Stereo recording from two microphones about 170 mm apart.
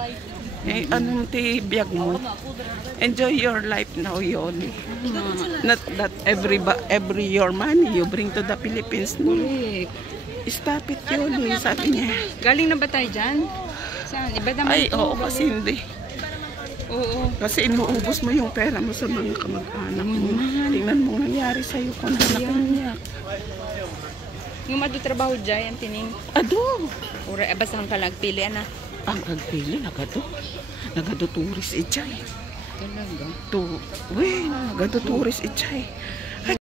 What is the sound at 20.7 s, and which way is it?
Speech, 20° left (ahead or behind).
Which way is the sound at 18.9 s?
25° left (ahead or behind).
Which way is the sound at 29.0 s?
20° left (ahead or behind).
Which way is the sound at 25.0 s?
30° left (ahead or behind).